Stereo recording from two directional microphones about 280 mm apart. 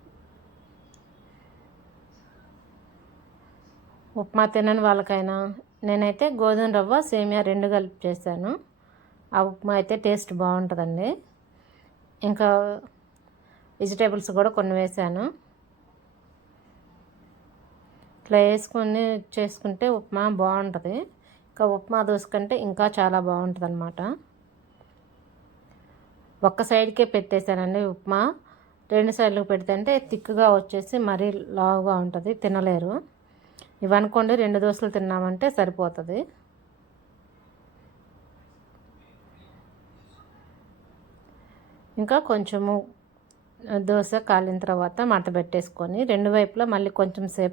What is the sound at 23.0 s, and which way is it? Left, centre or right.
A woman's voice, right.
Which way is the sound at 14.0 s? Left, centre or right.
Right.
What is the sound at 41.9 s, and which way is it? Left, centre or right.
A woman's voice, right.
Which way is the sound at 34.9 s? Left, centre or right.
Right.